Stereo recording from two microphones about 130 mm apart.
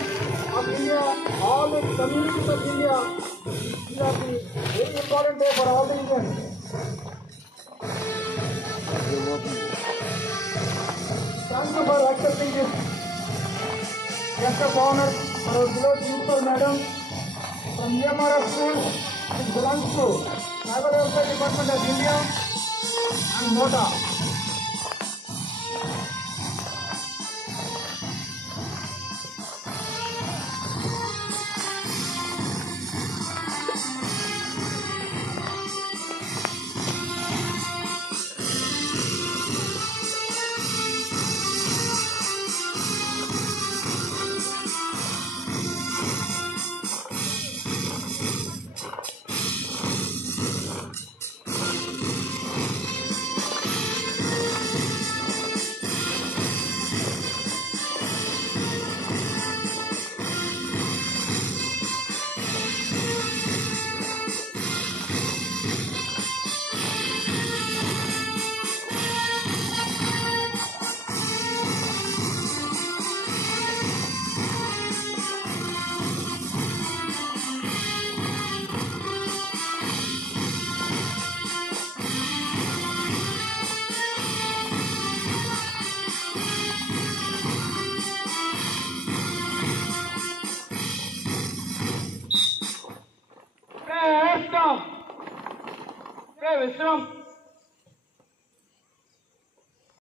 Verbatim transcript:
of India, all the communities of India. This is a very important day for all the Indians. Thank you for accepting this guest of honor for our beloved principal madam from E M R F school, which belongs to Naval Welfare Department of India and NOTA. Hey, Visram.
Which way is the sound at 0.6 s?
25° left (ahead or behind).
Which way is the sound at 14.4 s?
20° left (ahead or behind).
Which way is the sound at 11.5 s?
30° left (ahead or behind).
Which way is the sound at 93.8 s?
5° right (ahead or behind).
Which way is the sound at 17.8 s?
35° left (ahead or behind).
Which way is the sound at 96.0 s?
Centre (ahead or behind).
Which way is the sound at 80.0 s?
5° left (ahead or behind).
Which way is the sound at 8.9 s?
25° left (ahead or behind).